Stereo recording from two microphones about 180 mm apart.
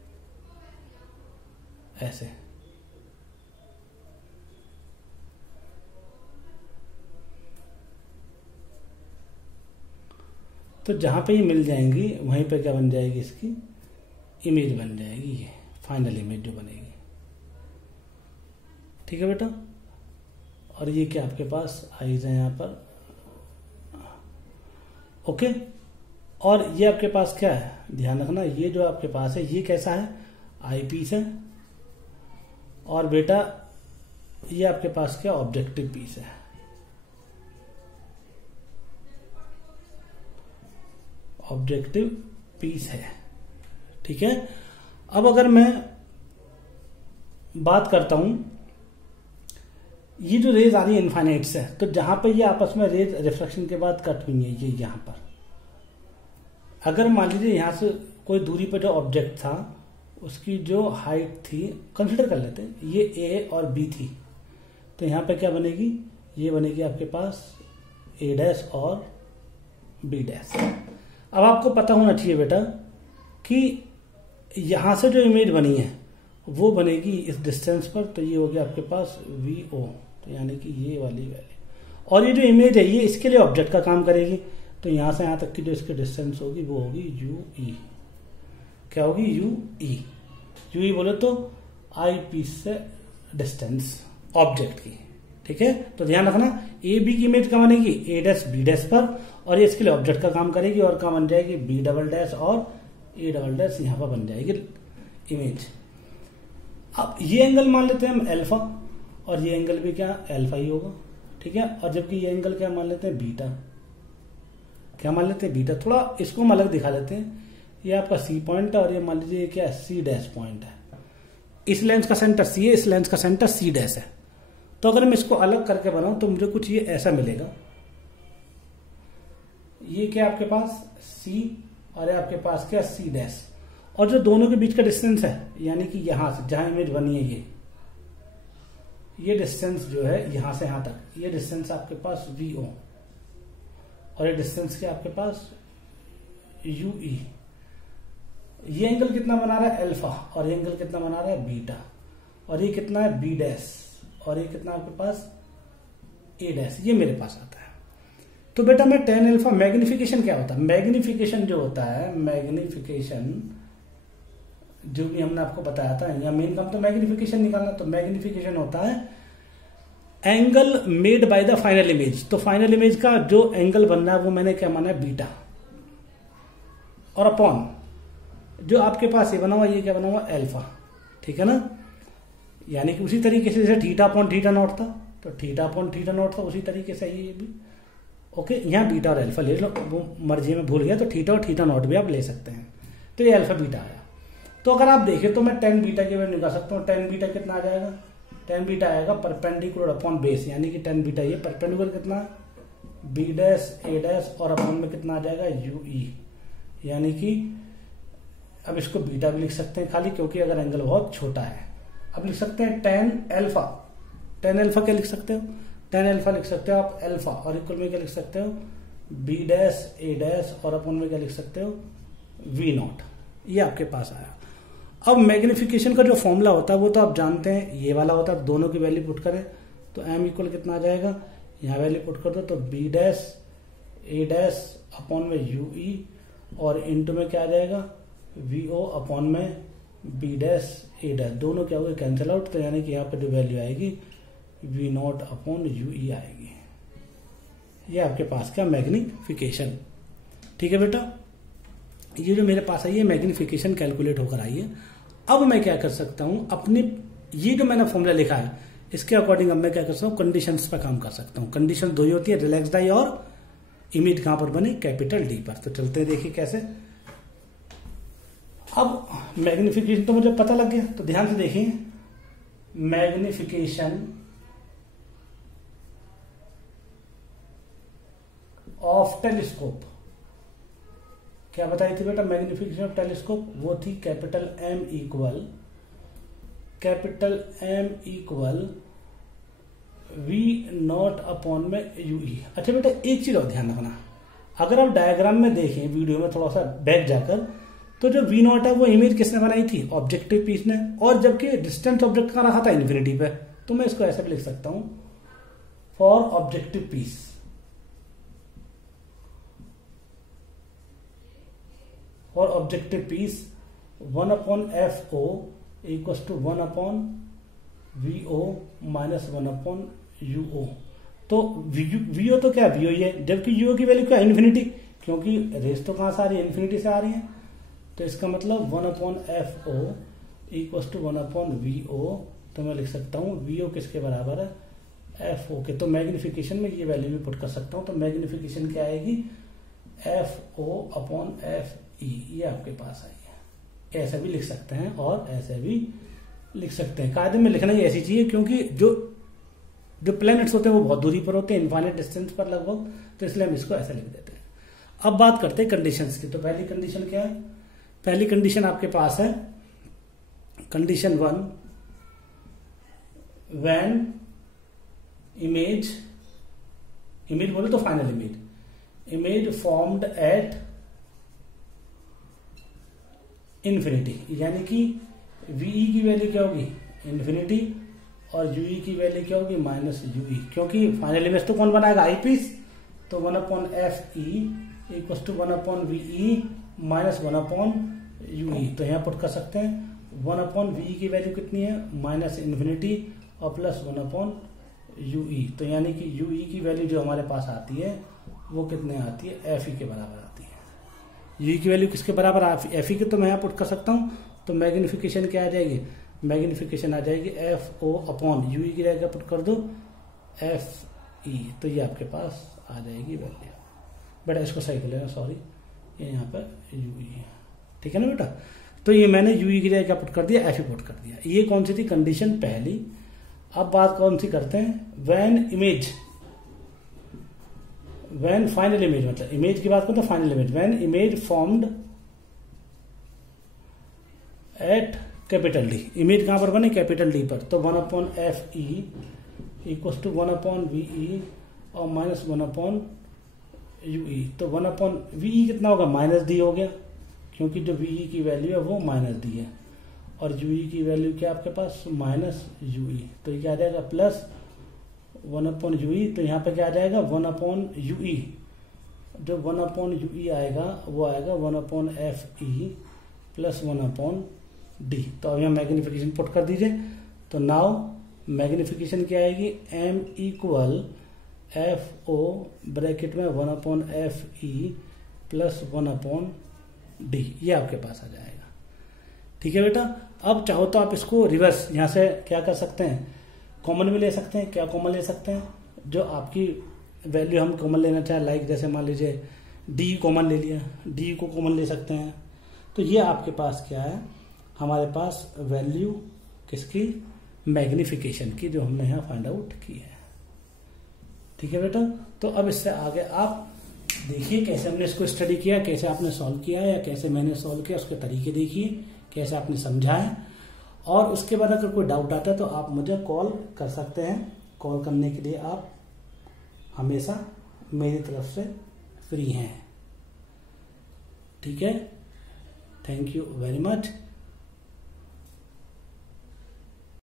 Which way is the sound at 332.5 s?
45° left (ahead or behind).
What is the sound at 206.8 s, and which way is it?
Speech, 50° left (ahead or behind).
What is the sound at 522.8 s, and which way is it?
Speech, 40° left (ahead or behind).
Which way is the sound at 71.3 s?
55° left (ahead or behind).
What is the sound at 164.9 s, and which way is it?
A man's voice, 55° left (ahead or behind).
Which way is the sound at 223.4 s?
55° left (ahead or behind).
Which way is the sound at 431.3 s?
45° left (ahead or behind).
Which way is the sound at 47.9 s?
50° left (ahead or behind).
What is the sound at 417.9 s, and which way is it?
Speech, 55° left (ahead or behind).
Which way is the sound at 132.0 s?
55° left (ahead or behind).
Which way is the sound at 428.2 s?
45° left (ahead or behind).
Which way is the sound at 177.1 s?
50° left (ahead or behind).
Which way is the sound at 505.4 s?
35° left (ahead or behind).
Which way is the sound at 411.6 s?
50° left (ahead or behind).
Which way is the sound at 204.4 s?
50° left (ahead or behind).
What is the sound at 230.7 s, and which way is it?
Speech, 55° left (ahead or behind).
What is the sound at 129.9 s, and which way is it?
Speech, 55° left (ahead or behind).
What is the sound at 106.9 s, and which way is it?
Speech, 50° left (ahead or behind).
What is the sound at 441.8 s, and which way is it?
A man's voice, 45° left (ahead or behind).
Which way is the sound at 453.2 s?
40° left (ahead or behind).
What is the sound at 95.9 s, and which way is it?
Speech, 50° left (ahead or behind).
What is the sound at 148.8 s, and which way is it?
Speech, 50° left (ahead or behind).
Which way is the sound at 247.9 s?
45° left (ahead or behind).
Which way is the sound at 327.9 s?
50° left (ahead or behind).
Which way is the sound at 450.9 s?
40° left (ahead or behind).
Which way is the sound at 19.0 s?
50° left (ahead or behind).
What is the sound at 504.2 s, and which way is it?
Speech, 55° left (ahead or behind).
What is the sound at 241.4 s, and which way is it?
Speech, 45° left (ahead or behind).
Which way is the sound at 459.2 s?
40° left (ahead or behind).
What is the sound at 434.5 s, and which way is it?
A man's voice, 45° left (ahead or behind).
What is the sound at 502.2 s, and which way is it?
Speech, 50° left (ahead or behind).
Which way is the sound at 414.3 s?
50° left (ahead or behind).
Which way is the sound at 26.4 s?
40° left (ahead or behind).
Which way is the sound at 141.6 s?
55° left (ahead or behind).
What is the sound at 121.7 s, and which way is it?
Speech, 55° left (ahead or behind).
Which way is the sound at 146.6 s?
50° left (ahead or behind).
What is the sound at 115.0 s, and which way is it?
Speech, 50° left (ahead or behind).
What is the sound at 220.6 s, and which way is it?
Speech, 50° left (ahead or behind).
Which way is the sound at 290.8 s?
45° left (ahead or behind).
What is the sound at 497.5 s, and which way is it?
Speech, 50° left (ahead or behind).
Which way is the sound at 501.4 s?
35° left (ahead or behind).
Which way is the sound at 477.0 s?
50° left (ahead or behind).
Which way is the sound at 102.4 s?
45° left (ahead or behind).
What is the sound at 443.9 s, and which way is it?
A man's voice, 45° left (ahead or behind).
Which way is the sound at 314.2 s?
45° left (ahead or behind).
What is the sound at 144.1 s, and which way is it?
Speech, 50° left (ahead or behind).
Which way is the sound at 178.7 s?
50° left (ahead or behind).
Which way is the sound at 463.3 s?
45° left (ahead or behind).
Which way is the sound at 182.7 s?
55° left (ahead or behind).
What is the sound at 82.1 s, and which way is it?
Speech, 45° left (ahead or behind).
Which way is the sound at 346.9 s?
50° left (ahead or behind).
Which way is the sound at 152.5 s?
50° left (ahead or behind).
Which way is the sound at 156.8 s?
55° left (ahead or behind).